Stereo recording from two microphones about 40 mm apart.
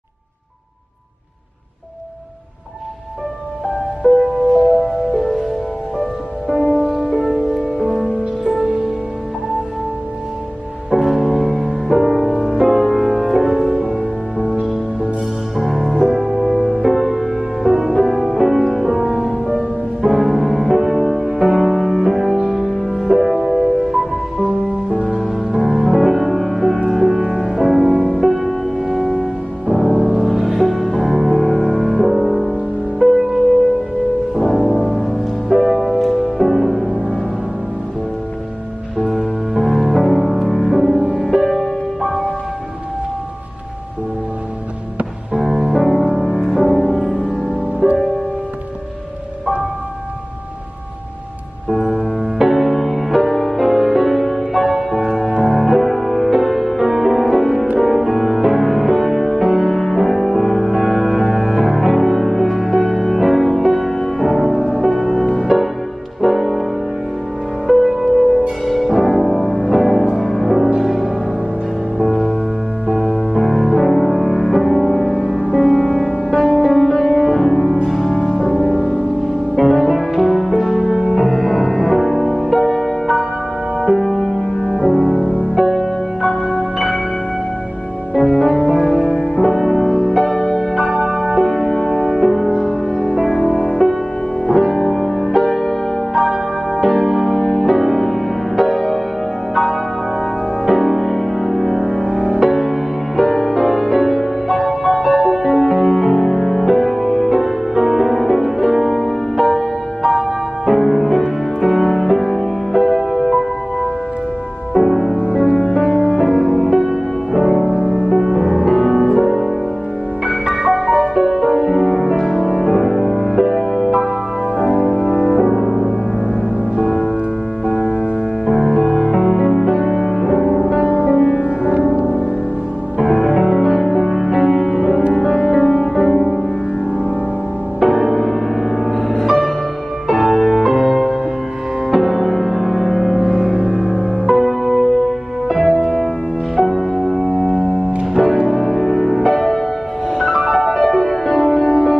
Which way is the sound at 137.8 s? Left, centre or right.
Centre.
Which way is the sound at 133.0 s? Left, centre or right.
Centre.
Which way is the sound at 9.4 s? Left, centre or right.
Right.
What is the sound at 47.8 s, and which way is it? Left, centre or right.
Music, centre.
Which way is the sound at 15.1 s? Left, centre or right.
Centre.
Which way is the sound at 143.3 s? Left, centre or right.
Centre.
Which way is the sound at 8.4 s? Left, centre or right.
Centre.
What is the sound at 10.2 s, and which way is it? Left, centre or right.
Music, centre.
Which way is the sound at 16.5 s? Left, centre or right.
Centre.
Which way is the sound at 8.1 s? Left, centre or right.
Right.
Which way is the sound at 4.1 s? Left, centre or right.
Centre.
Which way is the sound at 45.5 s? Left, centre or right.
Right.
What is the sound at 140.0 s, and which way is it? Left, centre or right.
Music, centre.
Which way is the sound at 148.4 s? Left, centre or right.
Centre.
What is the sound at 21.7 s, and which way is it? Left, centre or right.
Music, centre.